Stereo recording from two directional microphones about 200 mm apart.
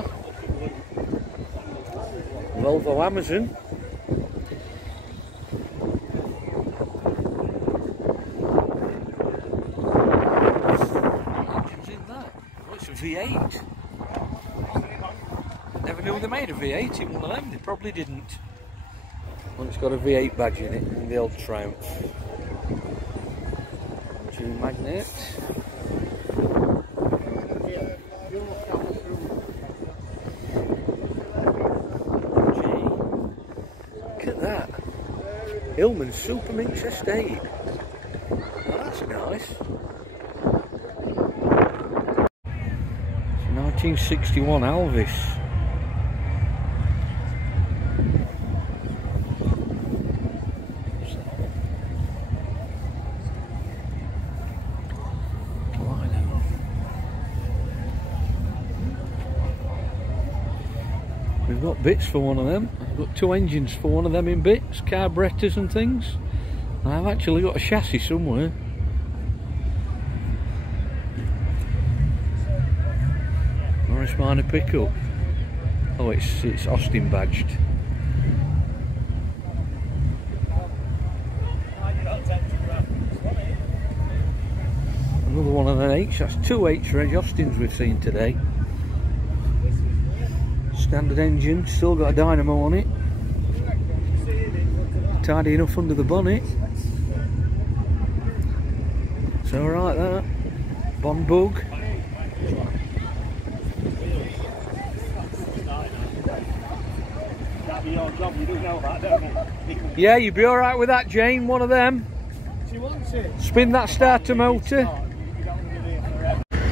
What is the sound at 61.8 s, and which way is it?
Speech, 10° right (ahead or behind).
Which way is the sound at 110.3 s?
Centre (ahead or behind).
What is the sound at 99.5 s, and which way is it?
Speech, 5° left (ahead or behind).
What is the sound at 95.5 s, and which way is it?
Speech, 5° right (ahead or behind).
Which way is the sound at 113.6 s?
5° right (ahead or behind).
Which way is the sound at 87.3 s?
65° right (ahead or behind).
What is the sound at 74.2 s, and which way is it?
Speech, 5° right (ahead or behind).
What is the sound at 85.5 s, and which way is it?
Speech, 10° right (ahead or behind).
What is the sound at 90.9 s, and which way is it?
Speech, 15° right (ahead or behind).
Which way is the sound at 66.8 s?
5° right (ahead or behind).